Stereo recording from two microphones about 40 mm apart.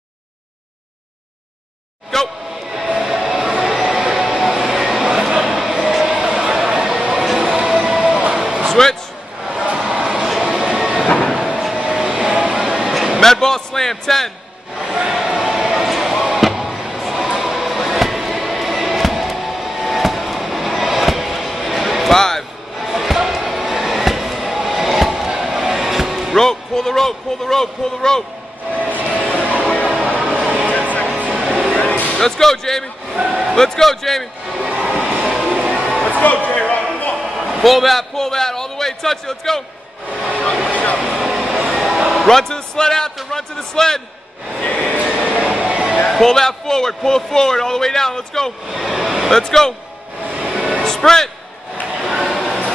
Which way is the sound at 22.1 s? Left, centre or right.
Centre.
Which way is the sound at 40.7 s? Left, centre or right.
Left.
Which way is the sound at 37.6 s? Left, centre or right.
Centre.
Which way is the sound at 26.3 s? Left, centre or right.
Centre.